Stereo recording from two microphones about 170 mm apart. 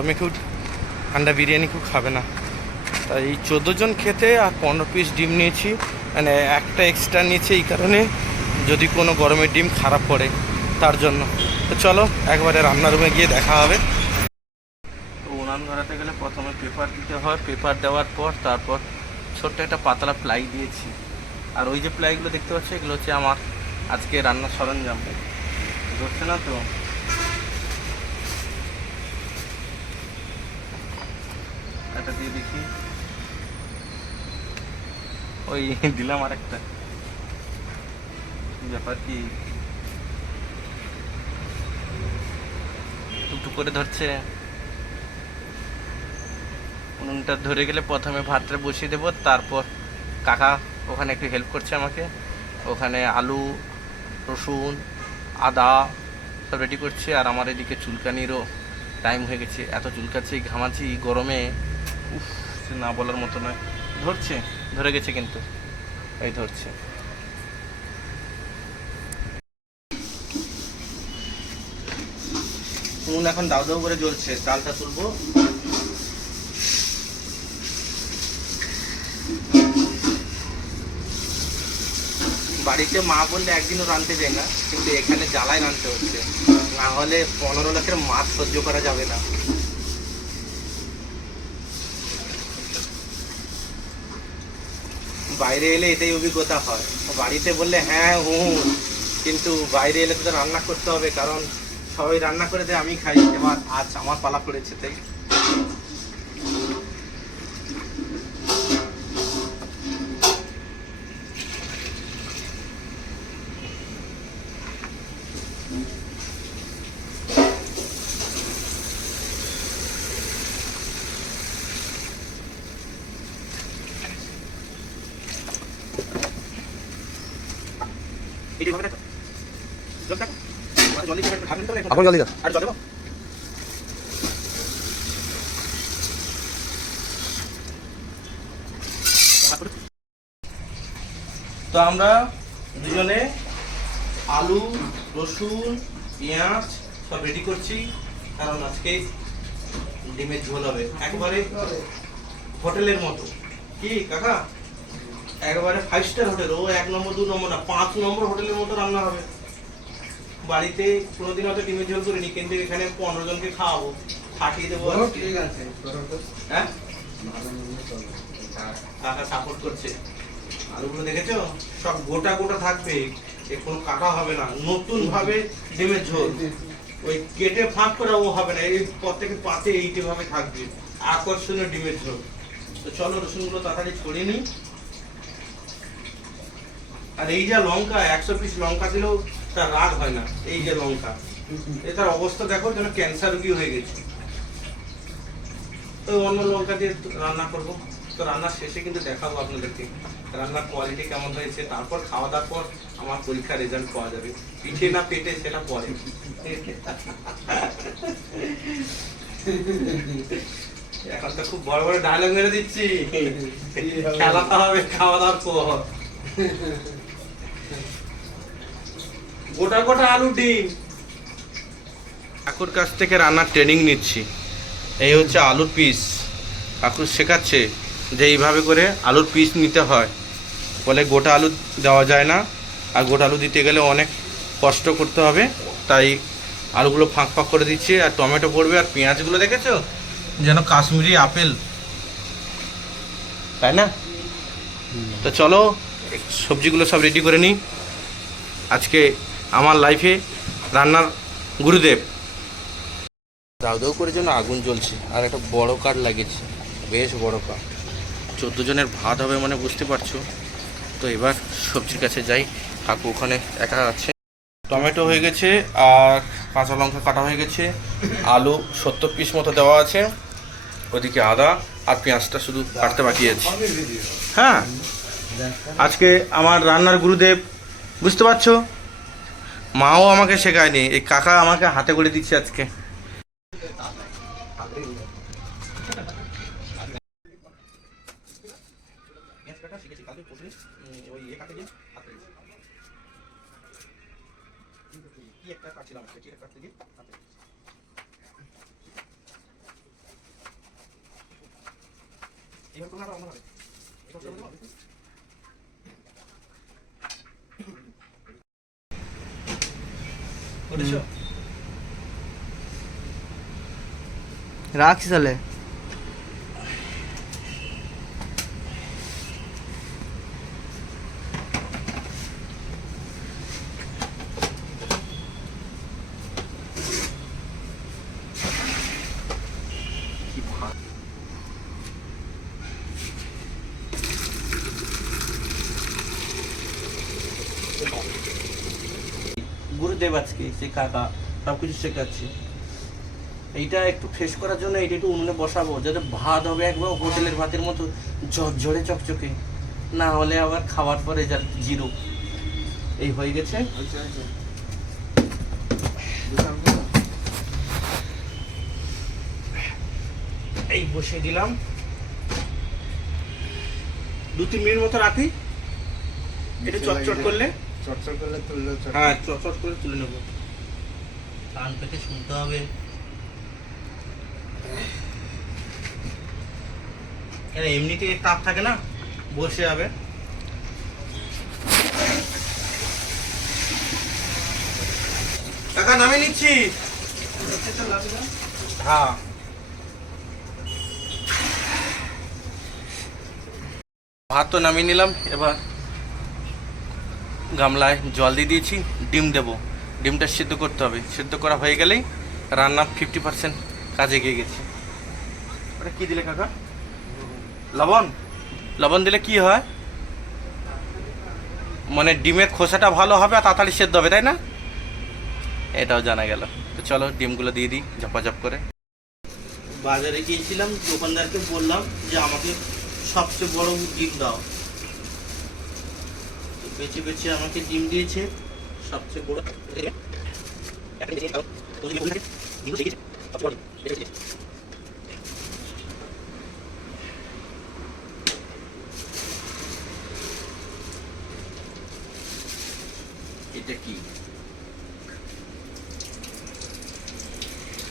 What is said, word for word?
আমি খুব আন্ডা বিরিয়ানি খুব খাবে না, তাই এই চোদ্দো জন খেতে আর পনেরো পিস ডিম নিয়েছি, মানে একটা এক্সট্রা নিয়েছি এই কারণে যদি কোনো গরমের ডিম খারাপ পড়ে তার জন্য। তো চলো একবারে রান্নার রুমে গিয়ে দেখা হবে। তো উনান ধরাতে গেলে প্রথমে পেপার দিতে হয়, পেপার দেওয়ার পর তারপর ছোট্ট একটা পাতলা প্লাই দিয়েছি। আর ওই যে প্লাইগুলো দেখতে পাচ্ছ এগুলো হচ্ছে আমার আজকে রান্নার সরঞ্জাম, ধরছে না তো। এটা দিয়ে দেখি, ওই দিলাম আর একটা ব্যাপার কি একটু করে ধরছে। উনুনটা ধরে গেলে প্রথমে ভাতটা বসিয়ে দেবো, তারপর কাকা ওখানে একটু হেল্প করছে আমাকে, ওখানে আলু রসুন আদা সব রেডি করছে। আর আমার এদিকে চুলকানিরও টাইম হয়ে গেছে, এত চুলকাচ্ছি ঘামাচ্ছি গরমে, উফ না বলার মতো নয়। ধরছে, ধরে গেছে কিন্তু এই ধরছে। উনুন এখন দাউ দাউ করে জ্বলছে, চালটা তুলবো। বাড়িতে মা বললে একদিনও রাঁধতে যায় না, কিন্তু এখানে জ্বালায় রাঁধতে হচ্ছে, না হলে পনেরো লাখের মাছ সহ্য করা যাবে না। বাইরে এলে এটাই অভিজ্ঞতা হয়, বাড়িতে বললে হ্যাঁ হুম, কিন্তু বাইরে এলে তো রান্না করতে হবে, কারণ সবাই রান্না করে দেয় আমি খাই। এবার আজ আমার পালা পড়েছে, তাই এখন জল দিই আর জল দেবো। তো আমরা দুজনে আলু রসুন পেঁয়াজ সব রেডি করছি, কারণ আজকে ডিমের ঝোল হবে একবারে হোটেলের মতো। কি কাকা একবারে ফাইভ স্টার হোটেল, ও এক নম্বর দু নম্বর না পাঁচ নম্বর হোটেলের মতো রান্না হবে। বাড়িতে কোনোদিন হয়তো ডিমের ঝোল করিনি, কিন্তু এখানে পনেরো জনকে খাওয়াবো, খাটিয়ে দেবো। ঠিক আছে, হ্যাঁ কাকা সাপোর্ট করছে। আলুগুলো দেখেছো সব গোটা গোটা থাকবে, কোনো কাটা হবে না, নতুন ভাবে ডিমের ঝোল। ওই কেটে ফাঁক করা ও হবে না, এই প্রত্যেকের পাতে এইটি ভাবে থাকবে, আকর্ষণীয় ডিমের ঝোল। তো চলো রসুনগুলো তাড়াতাড়ি ছড়িয়ে নিই। আর এই যা লঙ্কা, একশো পিস লঙ্কা দিলেও তার রাগ হয় না। এই যে লঙ্কা, এ তার অবস্থা দেখো, যেন ক্যান্সার রোগী হয়ে গেছে। তো অন্য লঙ্কা দিয়ে রান্না করবো, তো রান্নার শেষে কিন্তু দেখাবো আপনাদেরকে রান্নার কোয়ালিটি কেমন হয়েছে। তারপর খাওয়া দাওয়ার পর আমার পরীক্ষার রেজাল্ট পাওয়া যাবে, পিঠে না পেটে সেটা পরে। এখন তো খুব বড় বড় ডায়লগ মেরে দিচ্ছি, খেলাতে হবে খাওয়া দাওয়ার পর। গোটা গোটা আলু ডিম। কাকুর কাছ থেকে রান্নার ট্রেনিং নিচ্ছি। এই হচ্ছে আলুর পিস, কাকু শেখাচ্ছে যে এইভাবে করে আলুর পিস নিতে হয়, বলে গোটা আলু দেওয়া যায় না, আর গোটা আলু দিতে গেলে অনেক কষ্ট করতে হবে, তাই আলুগুলো ফাঁক ফাঁক করে দিচ্ছি। আর টমেটো পড়বে, আর পেঁয়াজগুলো দেখেছো যেন কাশ্মীরি আপেল, তাই না? তো চলো সবজিগুলো সব রেডি করে নিই। আজকে আমার লাইফে রান্নার গুরুদেব। দাউ দাউ করে যেন আগুন জ্বলছে, আর একটা বড় কাঠ লাগিয়েছে, বেশ বড় কাঠ। চোদ্দো জনের ভাত হবে মানে বুঝতে পারছো। তো এবার সবজির কাছে যাই, কাকু ওখানে একা আছে। টমেটো হয়ে গেছে, আর কাঁচা লঙ্কা কাটা হয়ে গেছে, আলু সত্তর পিস মতো দেওয়া আছে, ওদিকে আদা আর পেঁয়াজটা শুধু কাটতে বাকি আছে। হ্যাঁ, আজকে আমার রান্নার গুরুদেব, বুঝতে পারছো? মাও আমাকে শেখায়নি, এই কাকা আমাকে হাতে করে দিচ্ছে আজকে। রাখছি তাহলে। গুরুদেব আজকে সে কাকা সব কিছু শেখাচ্ছে। এইটা একটু ফ্রেশ করার জন্য এটা একটু উনুনে বসাবো, যাতে ভাত হবে একবার হোটেলের ভাতের মতো ঝরঝরে চকচকে, না হলে আবার খাওয়ার পরে যার জিরো। এই হয়ে গেছে। এই বসে দিলাম, দু তিন মিনিট মতো রাখি, এটা চটচট করলে চটচট করলে তুললে হ্যাঁ চটচট করে তুলে নেবো। কান পেতে শুনতে হবে। এমনিতে তাপ থাকে না, বসে যাবে। কাকা নামে নিচ্ছি। হ্যাঁ, ভাত তো নামিয়ে নিলাম। এবার গামলায় জল দিয়ে দিয়েছি, ডিম দেবো। ডিমটা সিদ্ধ করতে হবে, সিদ্ধ করা হয়ে গেলেই রান্না ফিফটি পার্সেন্ট কাজে গিয়ে গেছে। ওটা কী দিলে কাকা? লবণ। লবণ দিলে কি হয়, মানে ডিমের খোসাটা ভালো হবে আর তাড়াতাড়ি সেদ্ধ হবে, তাই না? এটাও জানা গেল। তো চলো ডিমগুলো দিয়ে দিই ঝপাঝপ করে। বাজারে গিয়েছিলাম, দোকানদারকে বললাম যে আমাকে সবচেয়ে বড় ডিম দাও। বেছে বেছে আমাকে ডিম দিয়েছে সবচেয়ে বড়। এটা কি?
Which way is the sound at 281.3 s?
20° left (ahead or behind).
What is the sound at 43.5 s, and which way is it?
Speech, 5° right (ahead or behind).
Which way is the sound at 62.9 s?
5° right (ahead or behind).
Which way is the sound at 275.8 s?
15° left (ahead or behind).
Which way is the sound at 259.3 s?
Centre (ahead or behind).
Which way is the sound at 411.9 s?
5° right (ahead or behind).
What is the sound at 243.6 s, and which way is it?
Speech, 10° left (ahead or behind).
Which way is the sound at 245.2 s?
Centre (ahead or behind).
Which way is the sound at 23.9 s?
10° right (ahead or behind).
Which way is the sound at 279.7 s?
5° left (ahead or behind).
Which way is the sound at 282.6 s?
10° left (ahead or behind).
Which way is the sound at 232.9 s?
15° right (ahead or behind).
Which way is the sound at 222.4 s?
Centre (ahead or behind).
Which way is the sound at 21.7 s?
15° right (ahead or behind).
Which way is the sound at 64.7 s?
5° right (ahead or behind).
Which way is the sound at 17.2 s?
10° right (ahead or behind).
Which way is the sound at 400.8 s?
5° right (ahead or behind).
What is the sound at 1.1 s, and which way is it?
Speech, 5° right (ahead or behind).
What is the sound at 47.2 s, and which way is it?
A man's voice, 5° right (ahead or behind).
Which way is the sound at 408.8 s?
5° right (ahead or behind).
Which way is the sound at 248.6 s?
5° right (ahead or behind).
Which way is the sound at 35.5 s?
10° right (ahead or behind).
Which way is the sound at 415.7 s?
5° right (ahead or behind).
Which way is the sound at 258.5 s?
Centre (ahead or behind).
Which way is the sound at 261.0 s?
5° right (ahead or behind).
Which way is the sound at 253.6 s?
15° left (ahead or behind).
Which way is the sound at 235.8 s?
5° right (ahead or behind).